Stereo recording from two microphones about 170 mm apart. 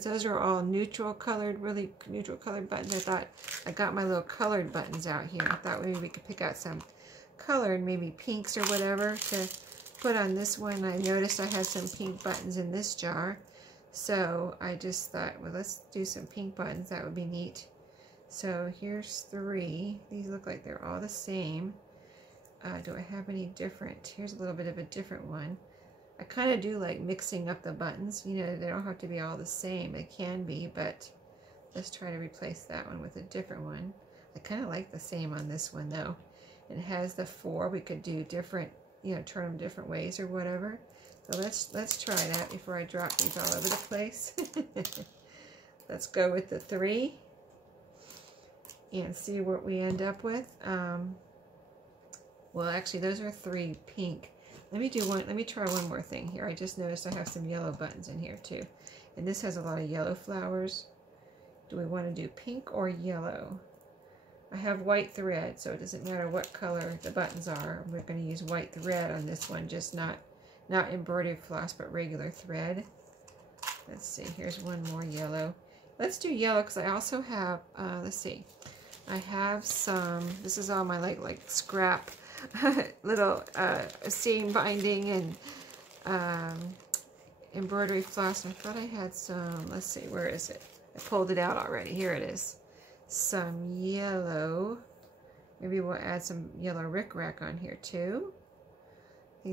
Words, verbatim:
Those are all neutral colored, really neutral colored buttons. I thought I got my little colored buttons out here. I thought maybe we could pick out some colored, maybe pinks or whatever, to put on this one. I noticed I had some pink buttons in this jar. So I just thought, well, let's do some pink buttons. That would be neat. So here's three. These look like they're all the same. Uh, do I have any different? Here's a little bit of a different one. I kind of do like mixing up the buttons. You know, they don't have to be all the same. They can be, but let's try to replace that one with a different one. I kind of like the same on this one though. It has the four. We could do different, you know, turn them different ways or whatever. So let's let's try that before I drop these all over the place. Let's go with the three and see what we end up with. Um, well, actually, those are three pink. Let me do one. Let me try one more thing here. I just noticed I have some yellow buttons in here too, and this has a lot of yellow flowers. Do we want to do pink or yellow? I have white thread, so it doesn't matter what color the buttons are. We're going to use white thread on this one, just not not embroidered floss, but regular thread. Let's see. Here's one more yellow. Let's do yellow because I also have. Uh, let's see. I have some. This is all my like like scrap. little uh, seam binding and um, embroidery floss. I thought I had some, let's see, where is it? I pulled it out already. Here it is. Some yellow. Maybe we'll add some yellow rickrack on here too.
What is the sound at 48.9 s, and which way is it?
Speech, 25° right (ahead or behind).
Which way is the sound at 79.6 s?
25° right (ahead or behind).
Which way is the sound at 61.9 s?
25° right (ahead or behind).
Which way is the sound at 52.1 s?
25° right (ahead or behind).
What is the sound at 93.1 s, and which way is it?
Speech, 20° right (ahead or behind).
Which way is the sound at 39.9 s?
25° right (ahead or behind).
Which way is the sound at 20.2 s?
25° right (ahead or behind).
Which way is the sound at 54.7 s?
30° right (ahead or behind).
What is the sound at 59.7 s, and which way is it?
Speech, 25° right (ahead or behind).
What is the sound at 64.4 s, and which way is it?
Speech, 30° right (ahead or behind).